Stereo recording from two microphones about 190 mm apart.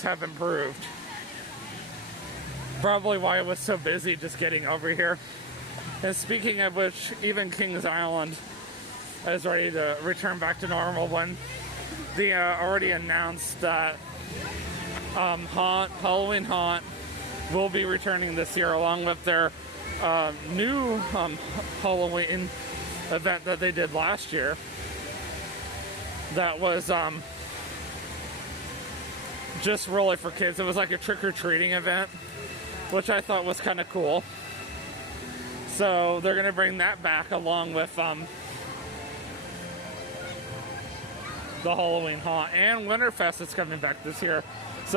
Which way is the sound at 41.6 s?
35° right (ahead or behind).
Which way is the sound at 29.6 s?
30° right (ahead or behind).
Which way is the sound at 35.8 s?
25° right (ahead or behind).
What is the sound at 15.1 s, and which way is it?
Speech, 30° right (ahead or behind).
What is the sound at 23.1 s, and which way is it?
Speech, 20° right (ahead or behind).